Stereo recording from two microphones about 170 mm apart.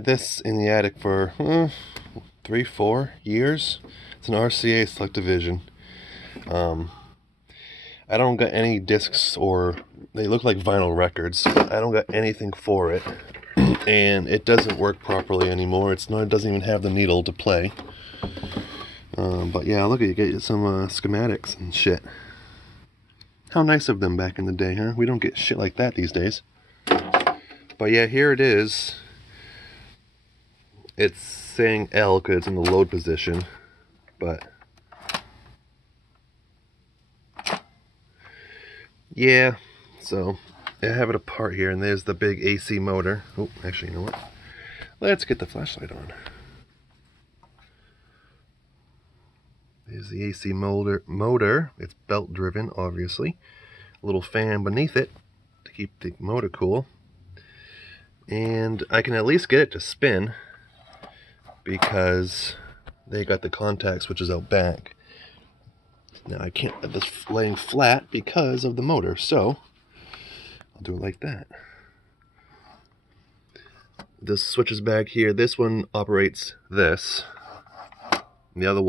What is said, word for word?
This in the attic for uh, three, four years. It's an R C A Selectivision. Um, I don't got any discs, or they look like vinyl records. I don't got anything for it, and it doesn't work properly anymore. It's not. It doesn't even have the needle to play. Um, but yeah, look at you get some uh, schematics and shit. How nice of them back in the day, huh? We don't get shit like that these days. But yeah, here it is. It's saying L because it's in the load position, but yeah, so I have it apart here, and there's the big A C motor. Oh, actually, you know what? Let's get the flashlight on. There's the A C motor. Motor. It's belt driven, obviously. A little fan beneath it to keep the motor cool. And I can at least get it to spin because they got the contact switches out back. Now I can't have this laying flat because of the motor, so I'll do it like that. This switches back here. This one operates this. And the other one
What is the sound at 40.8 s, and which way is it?
Speech, 10° right (ahead or behind).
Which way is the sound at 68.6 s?
30° left (ahead or behind).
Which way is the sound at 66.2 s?
45° left (ahead or behind).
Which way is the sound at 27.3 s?
10° left (ahead or behind).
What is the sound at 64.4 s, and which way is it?
Speech, 40° left (ahead or behind).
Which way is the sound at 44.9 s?
5° left (ahead or behind).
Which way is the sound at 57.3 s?
10° right (ahead or behind).